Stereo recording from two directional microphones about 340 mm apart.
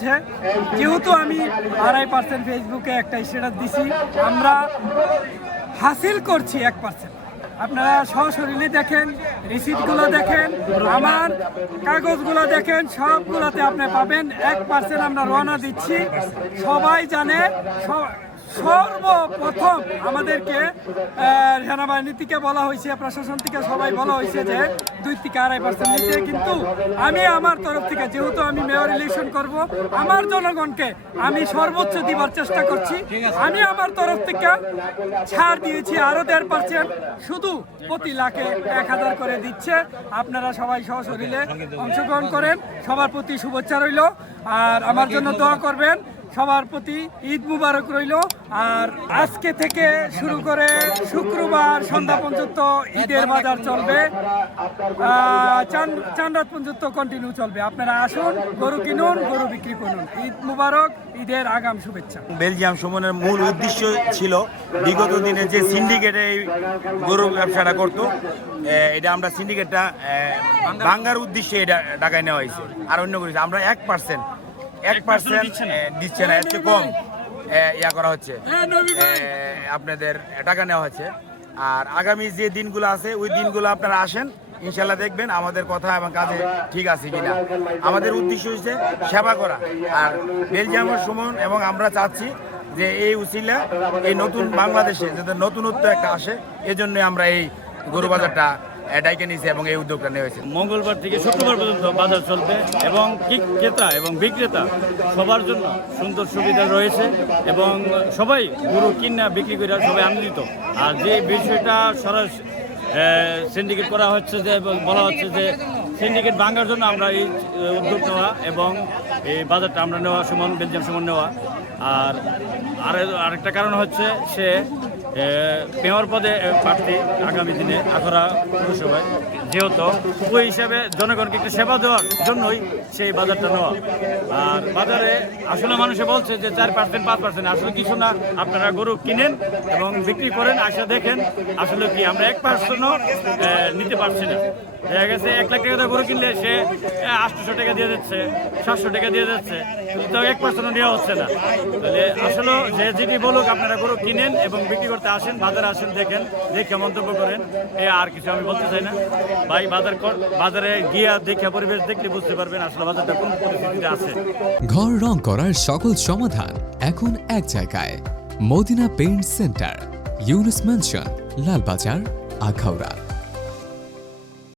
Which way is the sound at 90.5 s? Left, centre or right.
Centre.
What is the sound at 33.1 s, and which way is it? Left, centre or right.
A man's voice, centre.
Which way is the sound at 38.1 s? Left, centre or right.
Centre.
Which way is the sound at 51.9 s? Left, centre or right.
Right.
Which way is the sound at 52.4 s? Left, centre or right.
Centre.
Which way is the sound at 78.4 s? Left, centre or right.
Centre.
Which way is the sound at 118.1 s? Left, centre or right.
Centre.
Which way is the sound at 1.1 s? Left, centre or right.
Centre.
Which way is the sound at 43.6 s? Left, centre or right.
Centre.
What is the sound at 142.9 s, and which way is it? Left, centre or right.
A man's voice, right.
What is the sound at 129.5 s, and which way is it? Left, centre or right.
A man's voice, centre.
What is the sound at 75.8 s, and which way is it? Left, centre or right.
A man's voice, centre.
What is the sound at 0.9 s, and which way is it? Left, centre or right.
Speech, centre.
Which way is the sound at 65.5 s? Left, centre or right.
Centre.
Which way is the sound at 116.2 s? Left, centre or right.
Centre.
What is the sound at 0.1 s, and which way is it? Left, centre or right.
A man's voice, centre.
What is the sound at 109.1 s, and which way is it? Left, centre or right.
A man's voice, centre.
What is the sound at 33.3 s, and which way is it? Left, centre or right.
Speech, centre.